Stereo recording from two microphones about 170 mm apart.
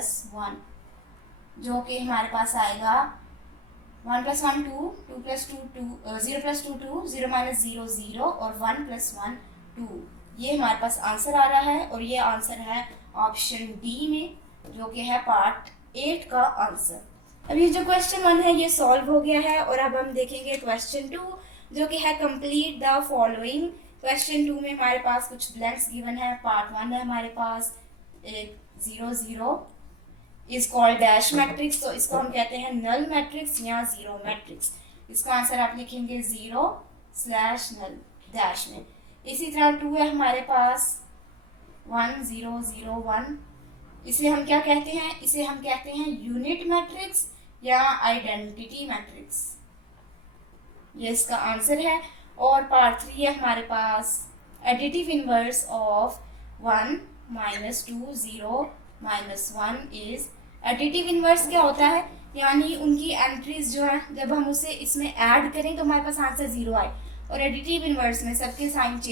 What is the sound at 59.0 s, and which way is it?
A woman's voice, 35° right (ahead or behind).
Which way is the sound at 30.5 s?
40° right (ahead or behind).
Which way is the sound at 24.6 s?
45° right (ahead or behind).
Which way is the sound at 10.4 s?
30° right (ahead or behind).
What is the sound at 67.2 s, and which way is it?
A woman's voice, 50° right (ahead or behind).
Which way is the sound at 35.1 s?
35° right (ahead or behind).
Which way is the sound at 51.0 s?
45° right (ahead or behind).